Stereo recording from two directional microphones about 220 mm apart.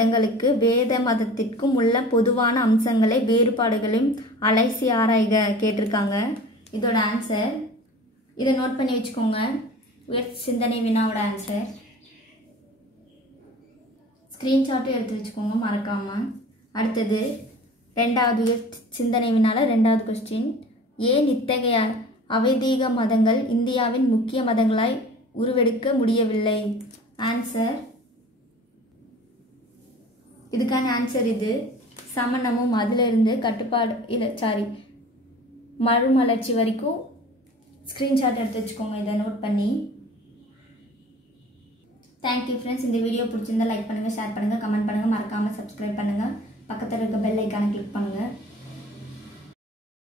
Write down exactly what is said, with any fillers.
எங்களுக்கு வேத மதத்திற்கும் உள்ள பொதுவான அம்சங்களை வேறுபாடுகளையும் அலைசி ஆராய்க கேட்டிருக்காங்க. இதோட ஆன்சர் இதை நோட் பண்ணி வச்சுக்கோங்க. சிந்தனை வினாவோட ஆன்சர் ஸ்க்ரீன்ஷாட்டும் எடுத்து வச்சுக்கோங்க மறக்காமல். அடுத்தது ரெண்டாவது சிந்தனை வினால ரெண்டாவது கொஸ்டின், ஏன் இத்தகைய அவைதீக மதங்கள் இந்தியாவின் முக்கிய மதங்களாய் உருவெடுக்க முடியவில்லை? ஆன்சர் இதுக்கான ஆன்சர் இது சமணமும் அதிலிருந்து கட்டுப்பாடு இல்லை சாரி மறுமலர்ச்சி வரைக்கும். ஸ்க்ரீன்ஷாட் எடுத்து வச்சுக்கோங்க இதை நோட் பண்ணி. Thank you friends. இந்த வீடியோ பிடிச்சிருந்தா லைக் பண்ணுங்கள், ஷேர் பண்ணுங்கள், கமெண்ட் பண்ணுங்கள், மறக்காமல் சப்ஸ்கிரைப் பண்ணுங்கள், பக்கத்தில் இருக்க பெல் ஐக்கானை கிளிக் பண்ணுங்கள்.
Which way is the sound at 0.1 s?
20° left (ahead or behind).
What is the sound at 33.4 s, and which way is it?
A woman's voice, 20° left (ahead or behind).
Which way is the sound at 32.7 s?
20° left (ahead or behind).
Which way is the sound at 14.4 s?
25° left (ahead or behind).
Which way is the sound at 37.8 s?
20° left (ahead or behind).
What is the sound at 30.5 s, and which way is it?
A woman's voice, 15° left (ahead or behind).